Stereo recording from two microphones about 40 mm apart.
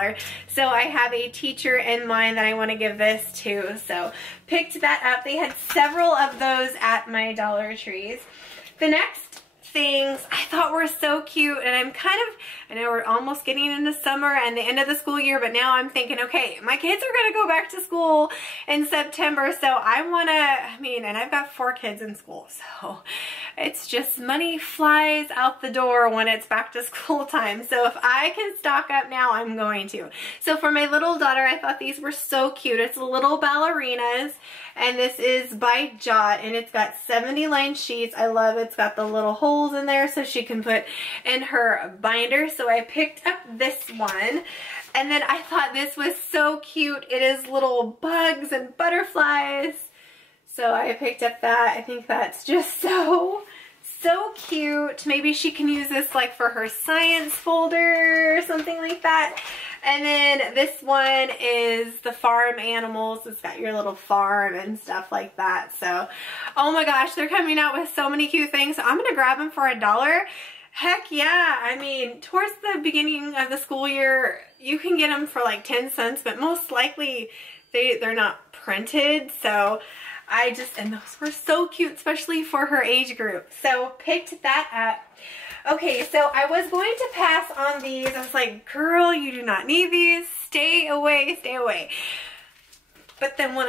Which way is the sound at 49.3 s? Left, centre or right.
Centre.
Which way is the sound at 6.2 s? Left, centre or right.
Centre.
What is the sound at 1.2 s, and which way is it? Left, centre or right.
A woman's voice, left.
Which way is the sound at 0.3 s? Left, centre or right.
Centre.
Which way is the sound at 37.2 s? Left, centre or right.
Left.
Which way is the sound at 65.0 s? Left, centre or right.
Left.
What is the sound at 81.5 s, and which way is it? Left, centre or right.
Speech, centre.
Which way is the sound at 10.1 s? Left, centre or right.
Centre.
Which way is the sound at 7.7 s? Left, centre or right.
Left.